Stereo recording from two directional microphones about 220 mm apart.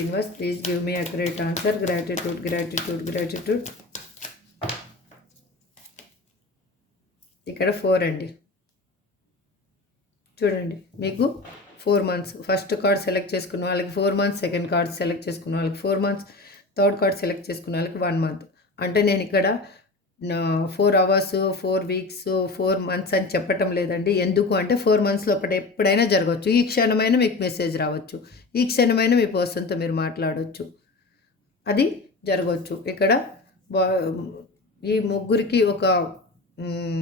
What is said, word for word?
Universe, please give me a great answer. Gratitude, gratitude, gratitude. ఇక్కడ four అండి, చూడండి మీకు four months first card select చేసుకున్న వాళ్ళకి four months, second card select చేసుకున్న వాళ్ళకి four months, third card select చేసుకున్న వాళ్ళకి వన్ మంత్. అంటే నేను ఇక్కడ four hours four weeks four months అని చెప్పటం లేదండి. ఎందుకు అంటే ఫోర్ మంత్స్ లోపల ఎప్పుడైనా జరగవచ్చు. ఈ క్షణమైనా మీకు మెసేజ్ రావచ్చు, ఈ క్షణమైనా మీ పర్సన్తో మీరు మాట్లాడవచ్చు, అది జరగవచ్చు. ఇక్కడ ఈ ముగ్గురికి ఒక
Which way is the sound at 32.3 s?
50° left (ahead or behind).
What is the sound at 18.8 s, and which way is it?
Speech, 45° left (ahead or behind).